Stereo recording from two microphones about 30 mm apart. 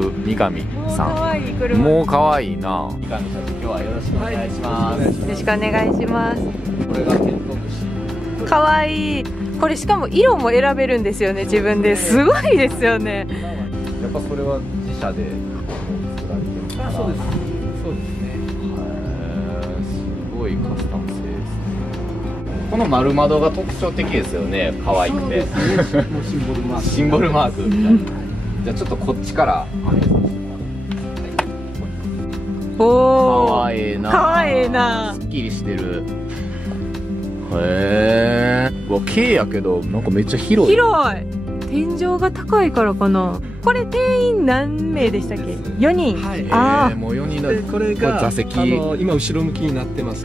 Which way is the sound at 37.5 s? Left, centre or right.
Right.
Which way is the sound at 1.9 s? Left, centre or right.
Centre.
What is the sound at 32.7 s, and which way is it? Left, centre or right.
Music, centre.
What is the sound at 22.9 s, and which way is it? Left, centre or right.
Speech, centre.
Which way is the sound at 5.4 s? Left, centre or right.
Centre.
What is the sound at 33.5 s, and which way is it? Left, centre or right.
Music, right.